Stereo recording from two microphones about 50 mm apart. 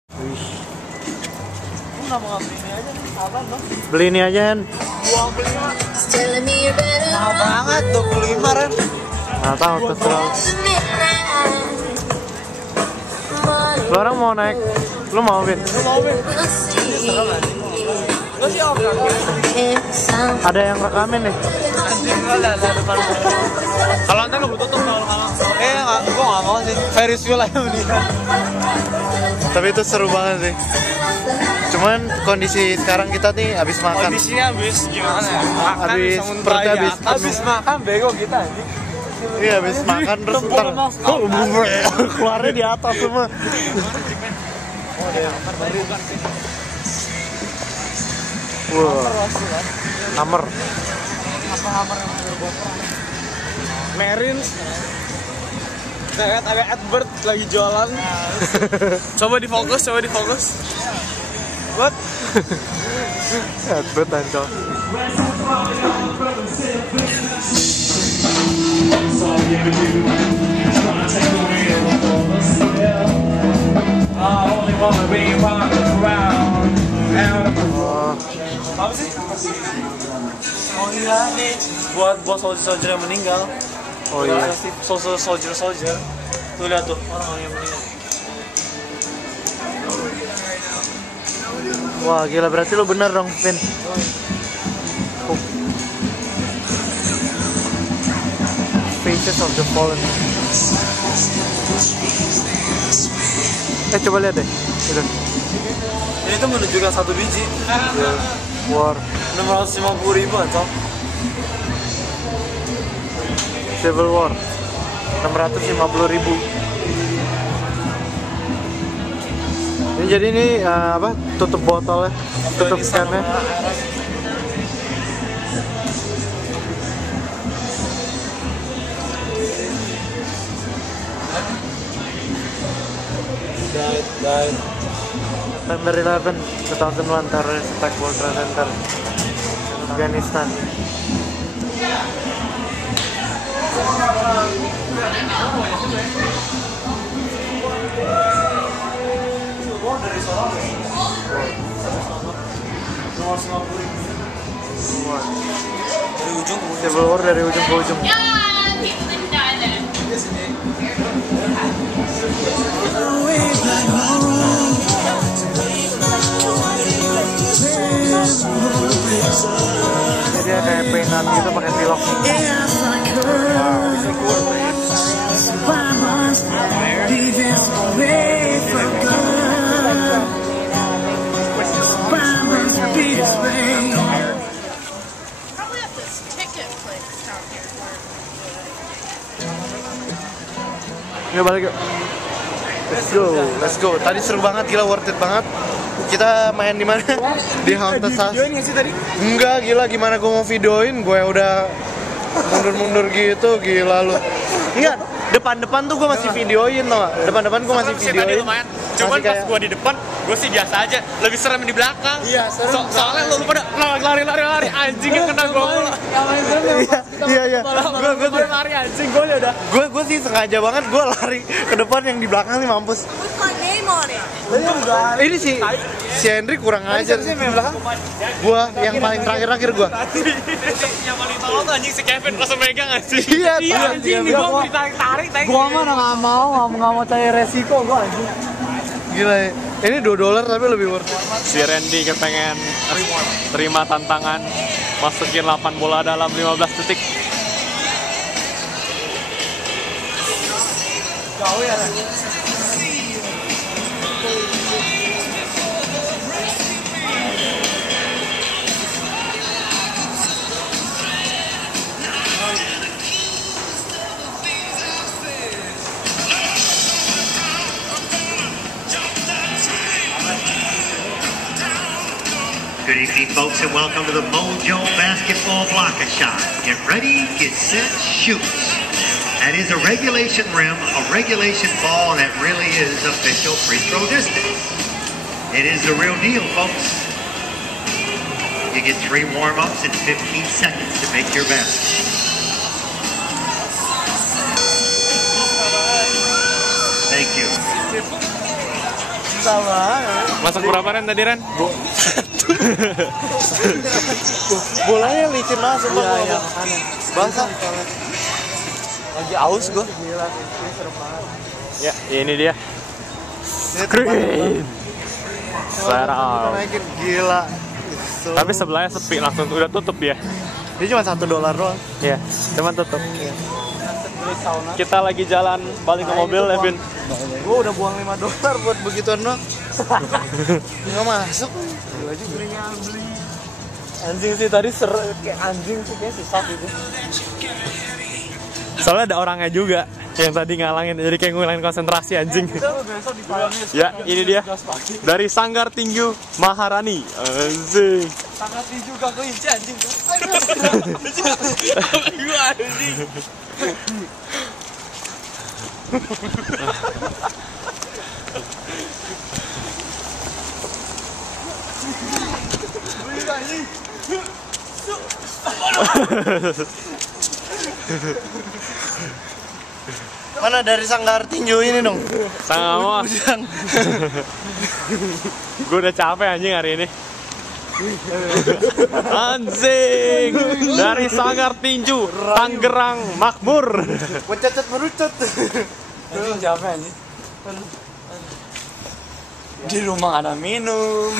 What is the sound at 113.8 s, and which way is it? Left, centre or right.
Speech, centre.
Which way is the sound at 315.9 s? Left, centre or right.
Centre.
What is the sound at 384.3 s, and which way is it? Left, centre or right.
Speech, right.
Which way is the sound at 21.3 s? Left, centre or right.
Right.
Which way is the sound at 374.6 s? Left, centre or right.
Left.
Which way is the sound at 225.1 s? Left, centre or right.
Centre.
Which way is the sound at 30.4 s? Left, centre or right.
Left.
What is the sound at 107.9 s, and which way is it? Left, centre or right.
Speech, centre.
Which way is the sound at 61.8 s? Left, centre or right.
Left.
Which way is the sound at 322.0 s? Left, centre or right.
Right.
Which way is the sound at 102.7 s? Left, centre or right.
Centre.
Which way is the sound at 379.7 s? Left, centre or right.
Left.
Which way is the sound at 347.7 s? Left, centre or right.
Left.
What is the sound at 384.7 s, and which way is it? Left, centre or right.
Speech, right.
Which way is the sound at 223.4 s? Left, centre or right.
Right.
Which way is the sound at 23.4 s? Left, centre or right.
Left.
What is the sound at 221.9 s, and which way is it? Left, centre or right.
Speech, left.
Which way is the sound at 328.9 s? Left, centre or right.
Centre.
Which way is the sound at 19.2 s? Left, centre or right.
Centre.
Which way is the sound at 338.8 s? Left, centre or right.
Right.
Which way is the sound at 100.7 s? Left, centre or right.
Left.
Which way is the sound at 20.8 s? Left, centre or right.
Left.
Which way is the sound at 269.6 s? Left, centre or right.
Centre.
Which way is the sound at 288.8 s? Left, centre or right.
Centre.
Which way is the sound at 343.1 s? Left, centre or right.
Left.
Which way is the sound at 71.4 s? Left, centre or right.
Centre.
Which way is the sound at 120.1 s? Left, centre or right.
Centre.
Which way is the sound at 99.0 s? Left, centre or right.
Left.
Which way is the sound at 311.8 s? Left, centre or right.
Right.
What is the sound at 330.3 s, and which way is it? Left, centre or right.
Speech, right.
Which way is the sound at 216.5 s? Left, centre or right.
Left.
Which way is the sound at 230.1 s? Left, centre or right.
Centre.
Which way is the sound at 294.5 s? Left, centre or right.
Centre.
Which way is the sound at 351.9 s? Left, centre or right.
Centre.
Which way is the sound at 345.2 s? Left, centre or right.
Left.